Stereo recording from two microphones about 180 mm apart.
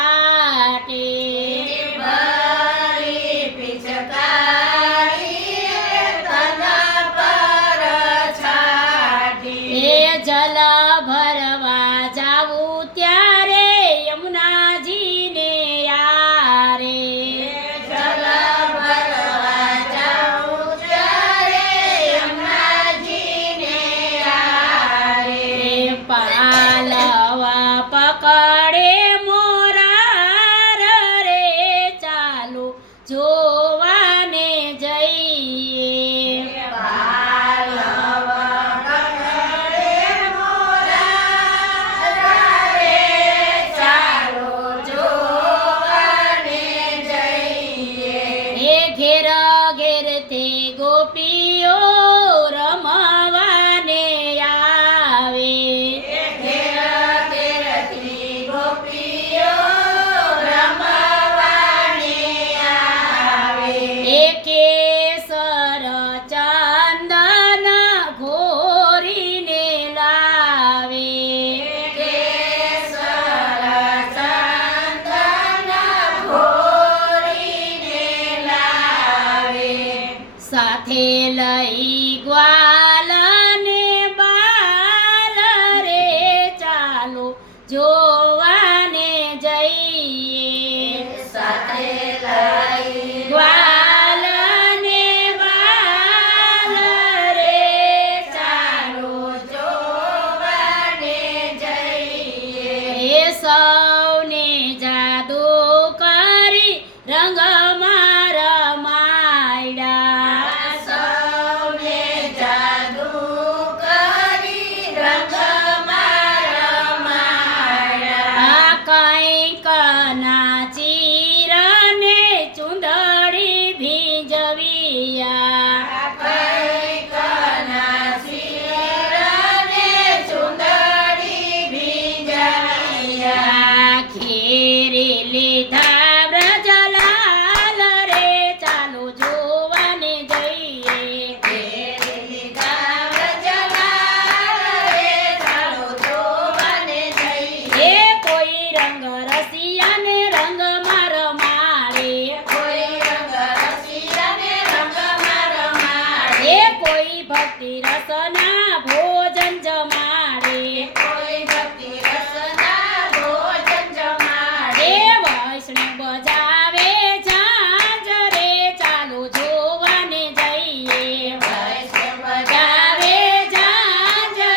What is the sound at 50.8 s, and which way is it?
Female singing, 25° right (ahead or behind).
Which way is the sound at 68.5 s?
25° right (ahead or behind).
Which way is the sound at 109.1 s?
25° right (ahead or behind).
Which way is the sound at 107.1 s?
25° right (ahead or behind).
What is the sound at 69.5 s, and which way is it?
Child singing, 25° right (ahead or behind).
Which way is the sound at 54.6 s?
25° right (ahead or behind).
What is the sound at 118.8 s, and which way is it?
Female singing, 25° right (ahead or behind).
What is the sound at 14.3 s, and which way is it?
Female singing, 25° right (ahead or behind).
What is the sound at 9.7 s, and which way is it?
Child singing, 25° right (ahead or behind).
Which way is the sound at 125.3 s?
25° right (ahead or behind).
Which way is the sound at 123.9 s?
25° right (ahead or behind).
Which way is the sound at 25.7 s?
25° right (ahead or behind).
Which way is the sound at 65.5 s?
25° right (ahead or behind).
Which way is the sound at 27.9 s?
20° right (ahead or behind).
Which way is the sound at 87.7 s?
25° right (ahead or behind).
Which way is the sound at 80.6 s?
25° right (ahead or behind).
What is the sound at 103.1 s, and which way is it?
Female singing, 25° right (ahead or behind).